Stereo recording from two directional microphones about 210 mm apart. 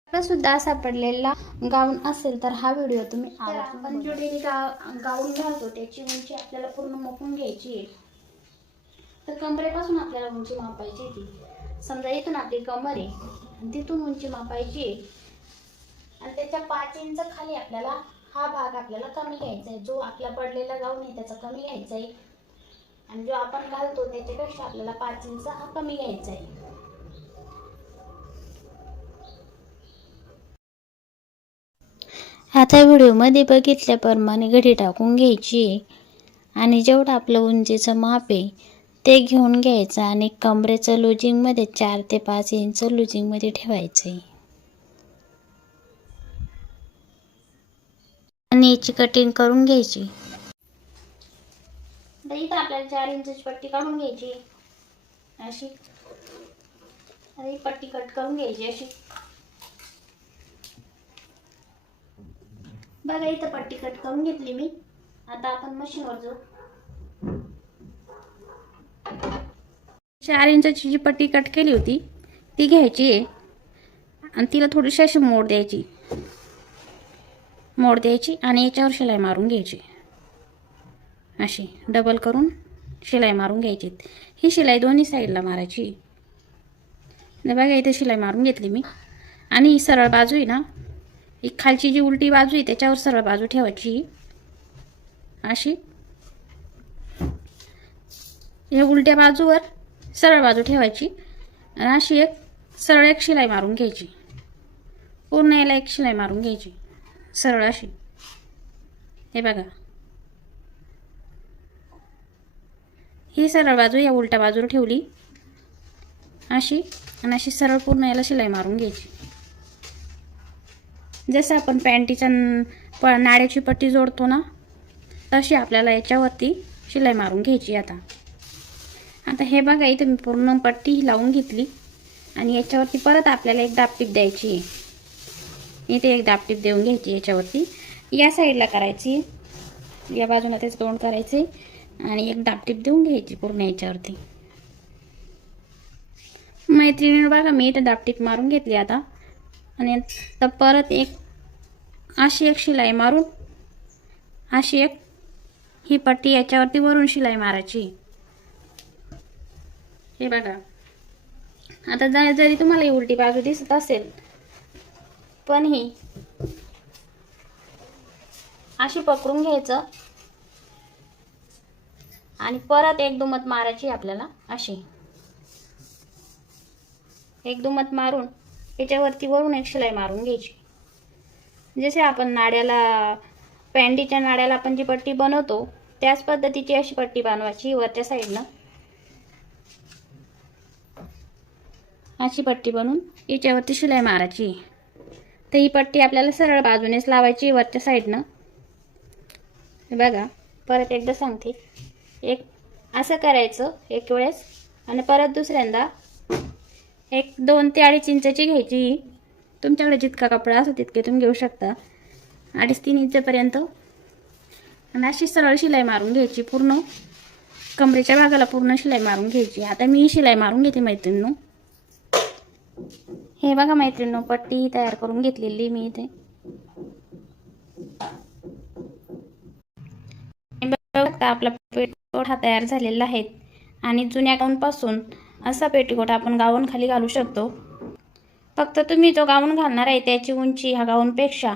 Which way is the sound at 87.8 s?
50° right (ahead or behind).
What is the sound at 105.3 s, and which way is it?
A woman's voice, 55° right (ahead or behind).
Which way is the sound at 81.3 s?
55° right (ahead or behind).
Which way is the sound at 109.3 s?
55° right (ahead or behind).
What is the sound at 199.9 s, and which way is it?
A woman's voice, 45° right (ahead or behind).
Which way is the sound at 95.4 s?
55° right (ahead or behind).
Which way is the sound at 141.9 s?
45° right (ahead or behind).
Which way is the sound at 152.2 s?
55° right (ahead or behind).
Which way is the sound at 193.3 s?
45° right (ahead or behind).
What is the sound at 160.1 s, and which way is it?
Speech, 55° right (ahead or behind).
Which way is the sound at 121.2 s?
35° right (ahead or behind).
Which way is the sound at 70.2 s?
55° right (ahead or behind).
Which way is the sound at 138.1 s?
35° right (ahead or behind).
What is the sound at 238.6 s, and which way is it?
A woman's voice, centre (ahead or behind).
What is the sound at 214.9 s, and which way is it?
Speech, 60° right (ahead or behind).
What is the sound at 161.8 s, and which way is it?
A woman's voice, 55° right (ahead or behind).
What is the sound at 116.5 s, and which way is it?
Speech, 55° right (ahead or behind).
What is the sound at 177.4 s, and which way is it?
A woman's voice, 35° right (ahead or behind).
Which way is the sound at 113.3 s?
55° right (ahead or behind).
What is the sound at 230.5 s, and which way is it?
A woman's voice, centre (ahead or behind).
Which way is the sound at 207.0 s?
45° right (ahead or behind).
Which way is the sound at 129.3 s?
50° right (ahead or behind).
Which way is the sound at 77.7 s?
55° right (ahead or behind).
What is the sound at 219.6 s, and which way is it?
A woman's voice, 45° right (ahead or behind).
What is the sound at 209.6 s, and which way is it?
Speech, 55° right (ahead or behind).